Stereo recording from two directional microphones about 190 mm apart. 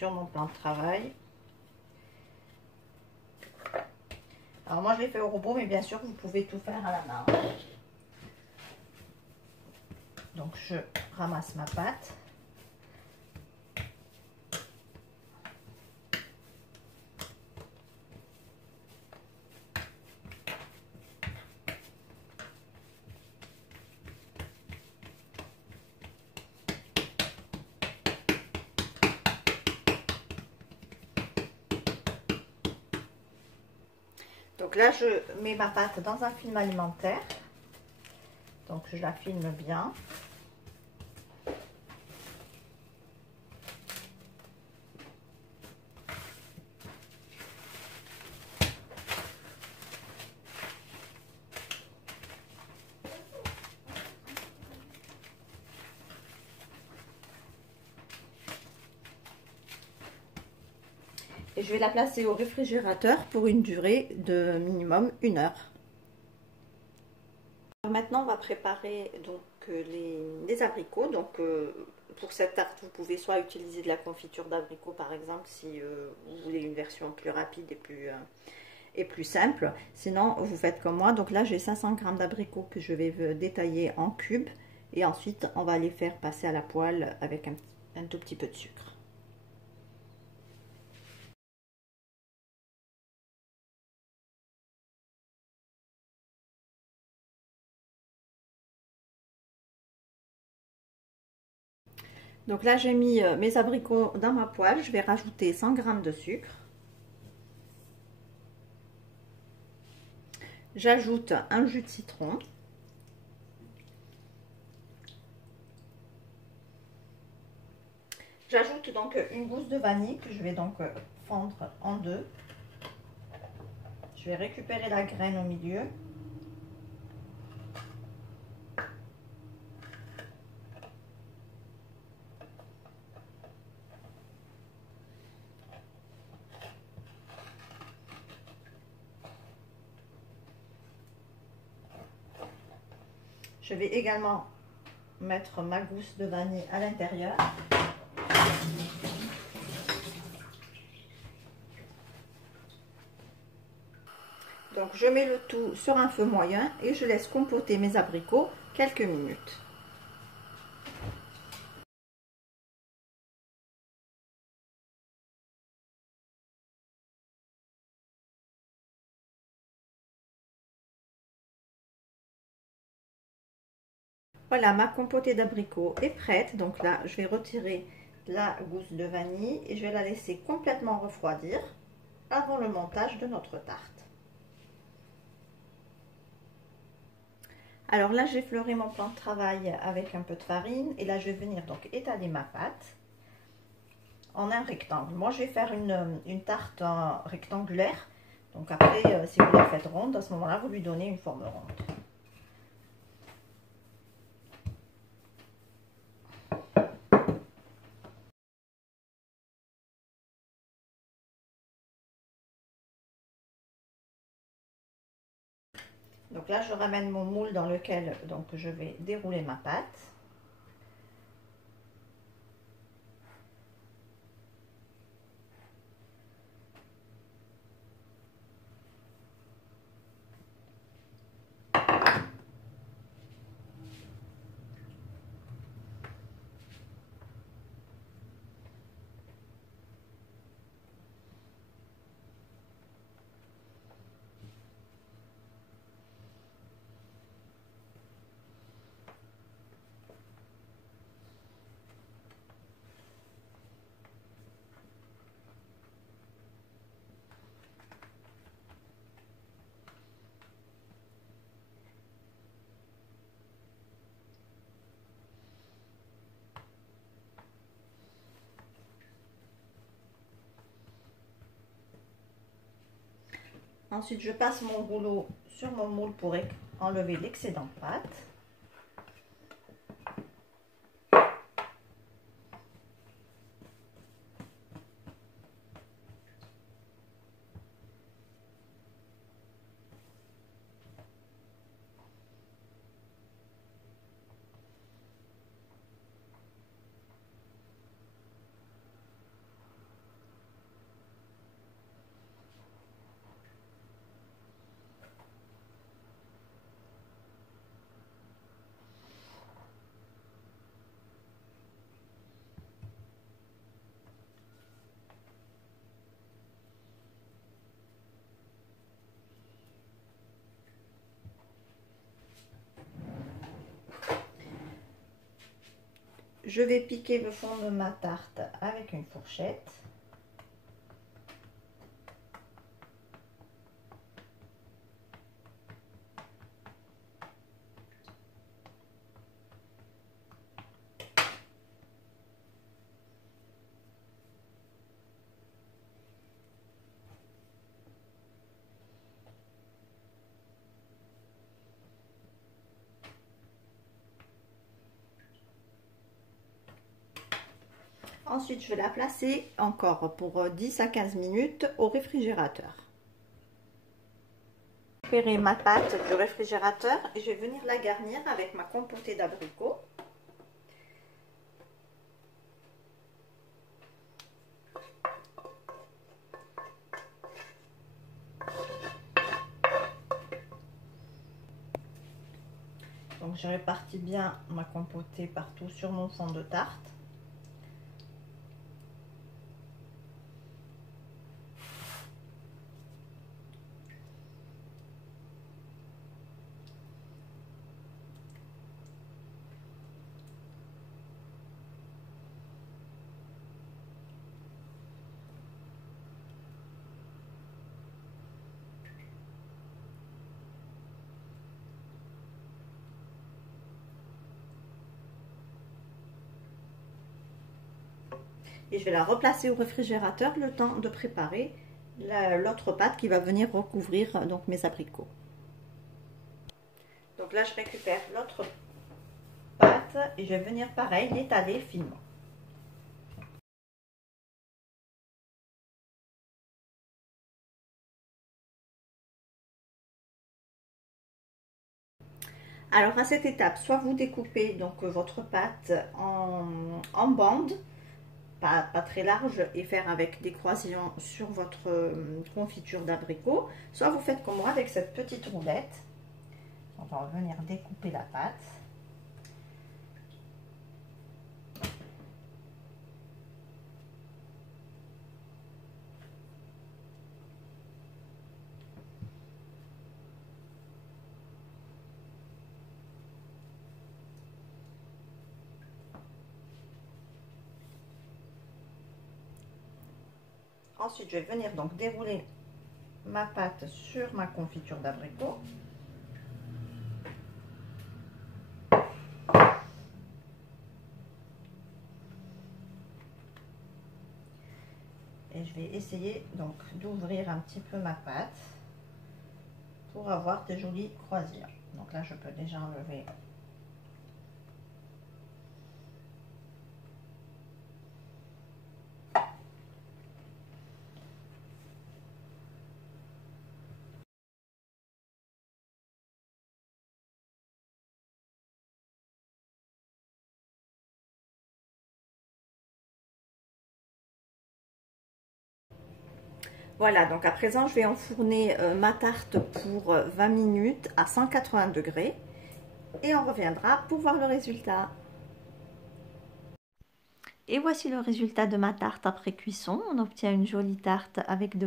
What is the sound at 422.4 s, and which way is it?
Speech, 55° right (ahead or behind).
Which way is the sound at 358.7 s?
45° right (ahead or behind).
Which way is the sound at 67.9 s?
30° right (ahead or behind).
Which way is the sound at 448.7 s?
50° right (ahead or behind).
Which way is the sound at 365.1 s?
25° right (ahead or behind).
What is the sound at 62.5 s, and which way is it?
Speech, 45° right (ahead or behind).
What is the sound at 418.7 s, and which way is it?
A woman's voice, 50° right (ahead or behind).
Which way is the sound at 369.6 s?
40° right (ahead or behind).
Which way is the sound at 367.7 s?
45° right (ahead or behind).